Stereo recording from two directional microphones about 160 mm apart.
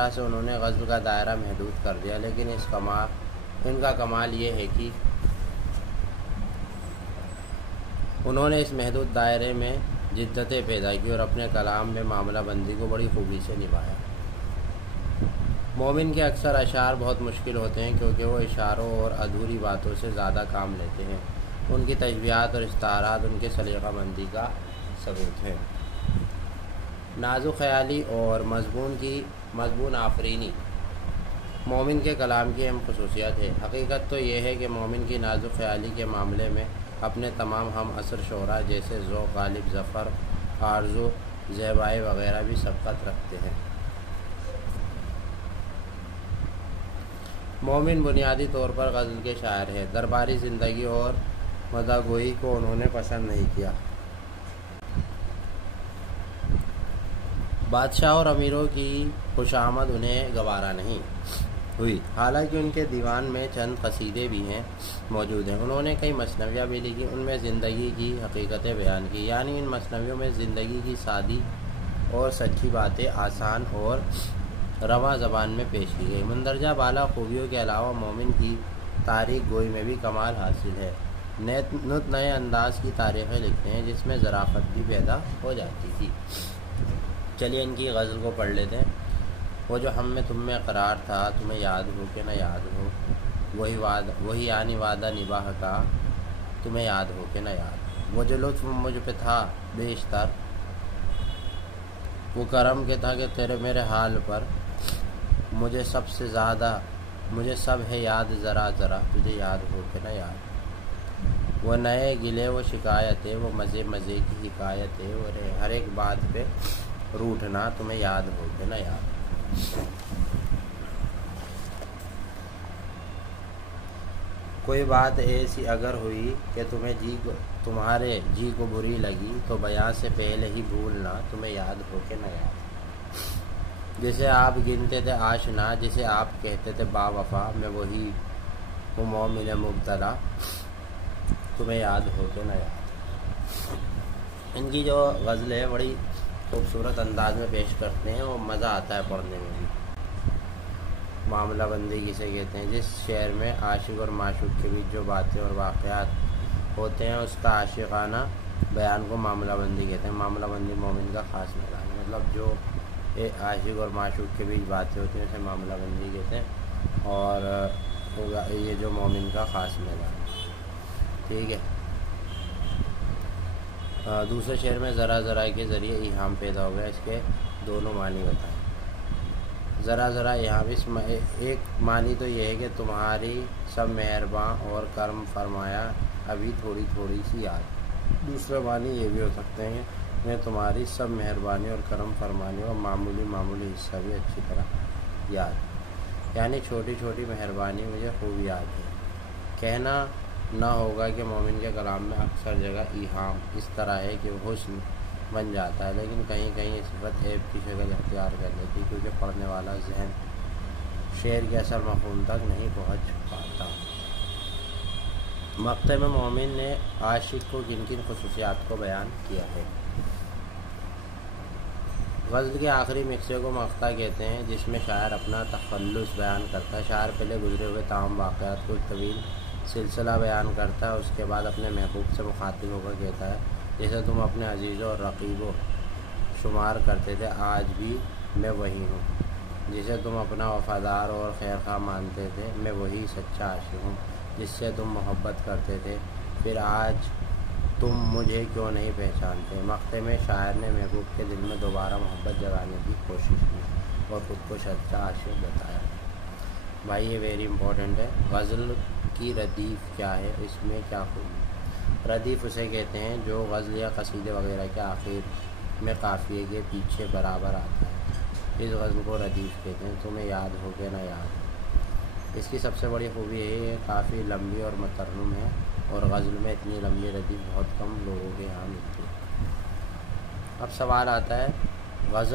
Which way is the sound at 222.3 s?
25° left (ahead or behind).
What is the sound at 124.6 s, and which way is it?
Speech, 15° left (ahead or behind).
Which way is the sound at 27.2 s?
30° left (ahead or behind).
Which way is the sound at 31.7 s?
30° left (ahead or behind).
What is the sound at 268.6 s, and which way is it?
Speech, 25° left (ahead or behind).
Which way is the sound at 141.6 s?
25° left (ahead or behind).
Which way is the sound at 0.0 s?
25° left (ahead or behind).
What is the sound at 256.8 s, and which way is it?
Speech, 25° left (ahead or behind).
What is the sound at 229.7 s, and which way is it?
Speech, 25° left (ahead or behind).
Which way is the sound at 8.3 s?
25° left (ahead or behind).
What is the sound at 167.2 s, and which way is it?
Speech, 25° left (ahead or behind).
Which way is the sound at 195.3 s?
25° left (ahead or behind).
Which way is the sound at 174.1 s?
30° left (ahead or behind).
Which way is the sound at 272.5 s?
30° left (ahead or behind).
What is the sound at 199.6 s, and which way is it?
Speech, 25° left (ahead or behind).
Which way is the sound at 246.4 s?
25° left (ahead or behind).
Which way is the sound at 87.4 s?
25° left (ahead or behind).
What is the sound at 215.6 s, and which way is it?
Speech, 25° left (ahead or behind).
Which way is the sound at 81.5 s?
25° left (ahead or behind).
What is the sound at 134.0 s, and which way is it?
Speech, 30° left (ahead or behind).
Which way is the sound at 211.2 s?
25° left (ahead or behind).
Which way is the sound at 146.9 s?
20° left (ahead or behind).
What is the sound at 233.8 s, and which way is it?
Speech, 25° left (ahead or behind).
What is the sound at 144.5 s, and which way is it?
Speech, 25° left (ahead or behind).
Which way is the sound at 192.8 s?
20° left (ahead or behind).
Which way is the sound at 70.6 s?
30° left (ahead or behind).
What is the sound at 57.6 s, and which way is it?
Speech, 30° left (ahead or behind).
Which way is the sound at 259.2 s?
25° left (ahead or behind).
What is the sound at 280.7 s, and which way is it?
Speech, 25° left (ahead or behind).